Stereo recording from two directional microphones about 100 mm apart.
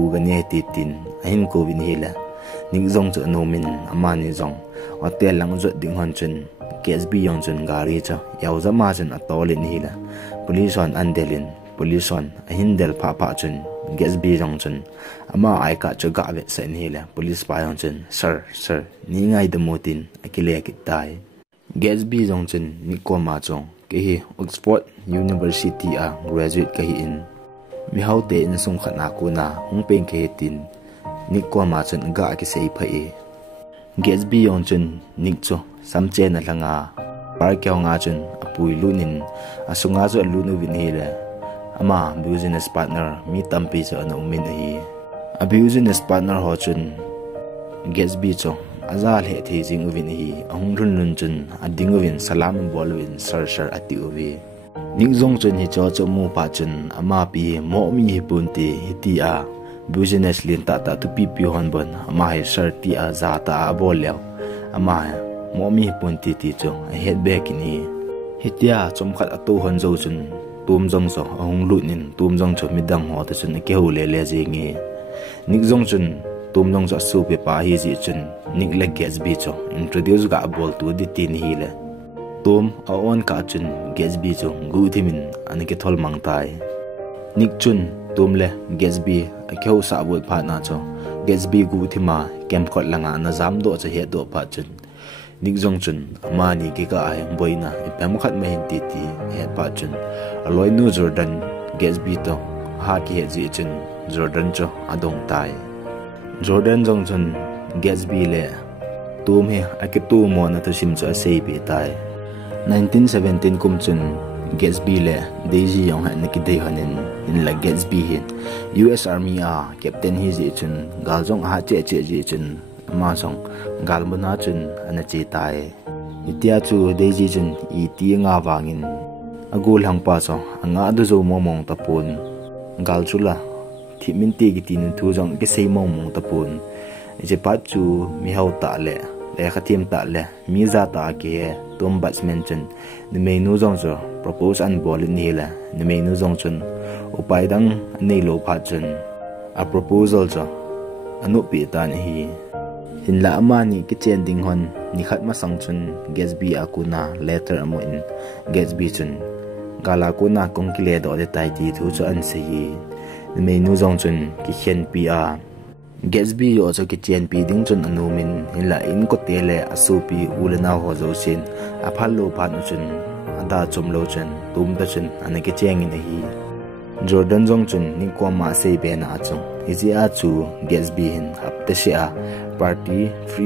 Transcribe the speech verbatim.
gani titin ahin ko bin hila ning zong chu nomin amani zong hotel lang zot ding hon chun case bi yong chun gari cha yaw zama chun atolin hila police on andelin police on ahin del pha pha chun gas bi jong chun ama ai ka chu ga ve sen hila police pa yong chun sir sir ni ngai de motin akile ki tai gas bi jong chun ni ko ma chong ke hi Oxford University a graduate ka hi in mi haute in sung khana ku na hung pen ke tin ni ko ma chun ga ki sei phai gas bi yong chun ni chu sam che na langa par kyaw nga chun apui lunin asunga zo lunu vin hila ama business partner mi tampi cho na umin hi a business partner ho chun gas bi cho azal he the jing uvin hi ahung run run chun ading uvin salam bolwin sir sir ati uvi ning zong chun hi cho cho mu pa chun ama pi mo mi hi punti hiti a business lin ta ta tu pi pi hon bon ama hi sir ti a za ta bolyaw ama mo mi hi punti ti cho head back ni hitia chom khat atu hon zo chun tum jong so ahung lunin tum jong cho midang ho ta chun ke hu le le je nge ning zong chun tum jong so su pe pa hi ji chun ning le gas bi cho introduce ga bol tu di tin hi le tum a on ka chun gas bi cho gu thimin an ke thol mang tai nik chun tum le gas bi a kheu sa boi pha na cho gas bi gu thima kem khot langa na jam do cha he do pha chun nik jong chun ma ni ke ka ai boina ipam khat ma hin ti ti he pa chun aloi nu Jordan gas bi to ha ki he ji chun Jordan cho adong tai Jordan jong chun gas bi le tum he akitu mo na to sim cho sei bi tai nineteen seventeen kum chun gas bi le Daisy yong han ki dei hanin in la gas bi hin U S Army a captain hi ji chun gal jong ha che che ji chun ma song gal muna chun ana che tai itia chu Daisy chun i ti nga wangin agul hang pa so anga du zo mo mong tapun gal chula thimin ti gi tin thu jong ke sei mong mong tapun je pa chu mi hau ta le le khatim ta le mi za ta ke tom batsman chun ni me nu jong so propose an bol ni la ni me nu jong chun upai dang nei lo pha chun a proposal cho anu pi ta ni hi hin la ama ni ki chen ding hon ni khat ma sang chun gas bi akuna letter amo in gas bi chun gala kuna kong ki le do de tai ti thu cho an sei ni me nu jong chun ki chen pi a gas bi yo cho ki chen pi ding chun anu min hin la in ko te le asu pi ulana ho zo sin a phal lo phan chun ada chum lo chun tum da chun an ki cheng in hi Jordan jong chun ni ko ma sei be na chung hi ji a chu gas bi hin hap te sia party free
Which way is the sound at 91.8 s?
40° right (ahead or behind).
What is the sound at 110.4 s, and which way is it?
Speech, 25° right (ahead or behind).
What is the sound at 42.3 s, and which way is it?
Speech, 30° right (ahead or behind).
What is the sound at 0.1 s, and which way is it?
Speech, 35° right (ahead or behind).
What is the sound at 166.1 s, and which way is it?
Speech, 60° right (ahead or behind).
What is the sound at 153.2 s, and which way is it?
Speech, 50° right (ahead or behind).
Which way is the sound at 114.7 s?
40° right (ahead or behind).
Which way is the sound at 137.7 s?
25° right (ahead or behind).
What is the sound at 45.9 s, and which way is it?
Speech, 40° right (ahead or behind).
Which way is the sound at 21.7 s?
60° right (ahead or behind).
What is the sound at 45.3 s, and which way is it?
Speech, 45° right (ahead or behind).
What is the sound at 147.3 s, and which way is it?
Speech, 30° right (ahead or behind).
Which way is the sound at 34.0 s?
50° right (ahead or behind).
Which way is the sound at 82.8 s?
30° right (ahead or behind).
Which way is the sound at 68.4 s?
50° right (ahead or behind).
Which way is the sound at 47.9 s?
45° right (ahead or behind).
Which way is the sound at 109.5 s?
40° right (ahead or behind).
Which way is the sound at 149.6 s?
50° right (ahead or behind).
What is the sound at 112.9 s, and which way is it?
Speech, 35° right (ahead or behind).